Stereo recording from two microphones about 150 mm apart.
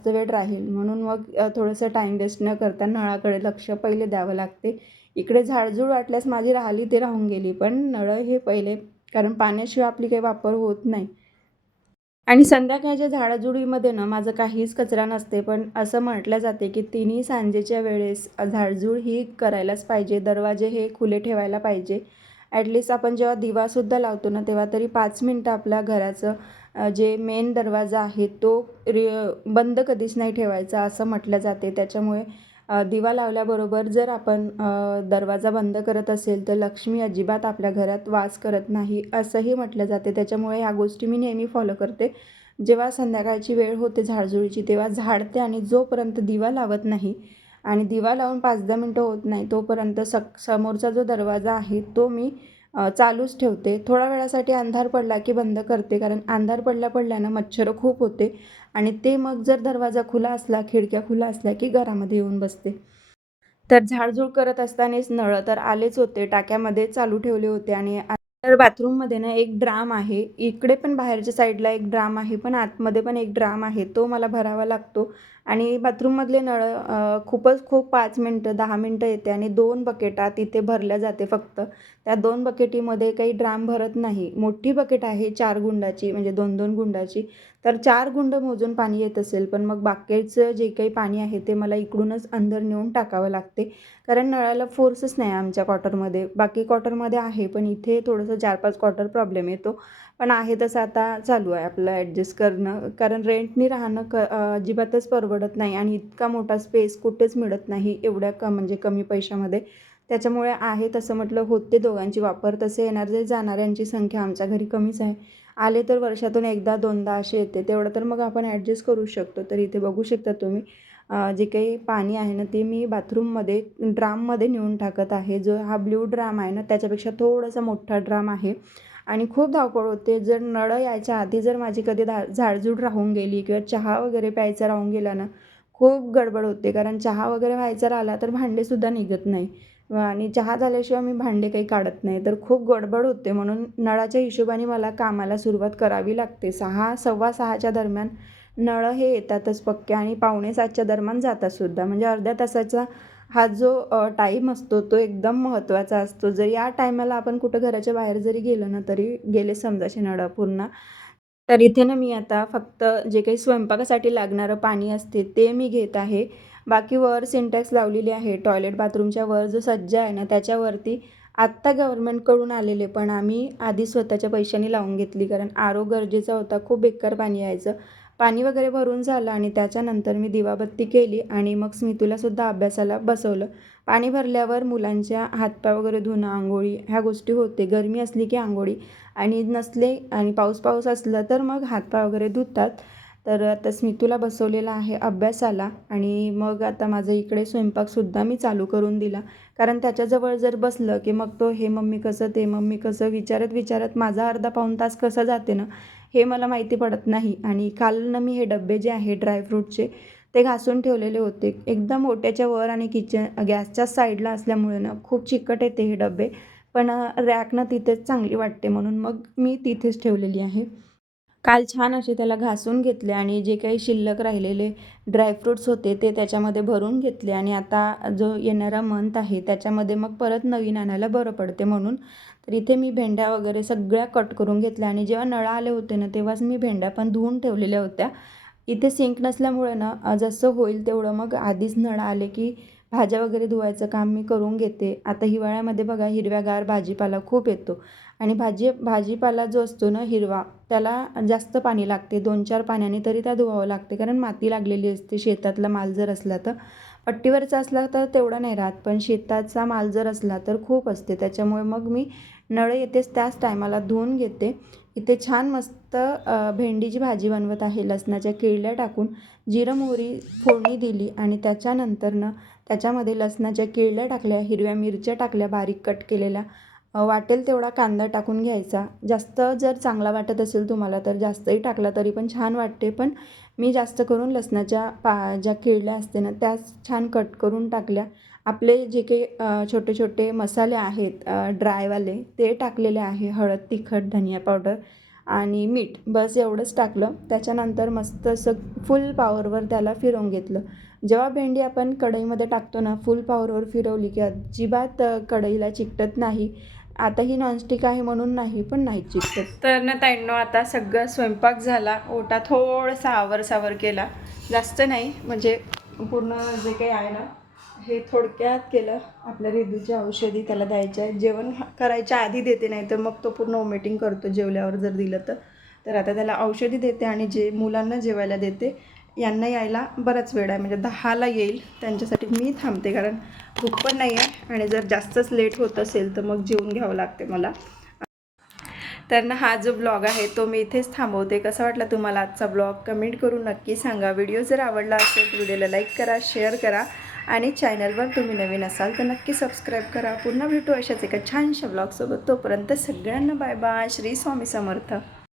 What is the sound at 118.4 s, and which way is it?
A woman's voice, 25° right (ahead or behind).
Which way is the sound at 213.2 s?
20° right (ahead or behind).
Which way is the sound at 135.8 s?
Centre (ahead or behind).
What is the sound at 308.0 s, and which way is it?
A woman's voice, 20° right (ahead or behind).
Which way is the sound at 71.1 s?
25° right (ahead or behind).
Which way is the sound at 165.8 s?
25° right (ahead or behind).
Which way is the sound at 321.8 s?
10° left (ahead or behind).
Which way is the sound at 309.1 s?
Centre (ahead or behind).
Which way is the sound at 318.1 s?
55° left (ahead or behind).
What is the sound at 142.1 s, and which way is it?
A woman's voice, 25° right (ahead or behind).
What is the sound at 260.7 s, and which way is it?
A woman's voice, 20° right (ahead or behind).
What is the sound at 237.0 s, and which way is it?
A woman's voice, 30° right (ahead or behind).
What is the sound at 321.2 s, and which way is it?
A woman's voice, 20° left (ahead or behind).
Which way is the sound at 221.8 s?
30° right (ahead or behind).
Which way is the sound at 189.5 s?
25° right (ahead or behind).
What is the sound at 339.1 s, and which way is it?
A woman's voice, centre (ahead or behind).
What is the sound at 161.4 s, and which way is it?
Speech, centre (ahead or behind).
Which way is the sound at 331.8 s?
Centre (ahead or behind).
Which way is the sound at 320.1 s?
35° left (ahead or behind).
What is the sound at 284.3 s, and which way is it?
A woman's voice, 30° right (ahead or behind).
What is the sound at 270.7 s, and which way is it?
A woman's voice, 30° right (ahead or behind).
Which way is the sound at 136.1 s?
20° right (ahead or behind).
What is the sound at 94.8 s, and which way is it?
A woman's voice, 25° right (ahead or behind).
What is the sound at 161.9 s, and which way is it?
A woman's voice, 25° right (ahead or behind).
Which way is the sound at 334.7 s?
Centre (ahead or behind).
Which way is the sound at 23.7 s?
30° right (ahead or behind).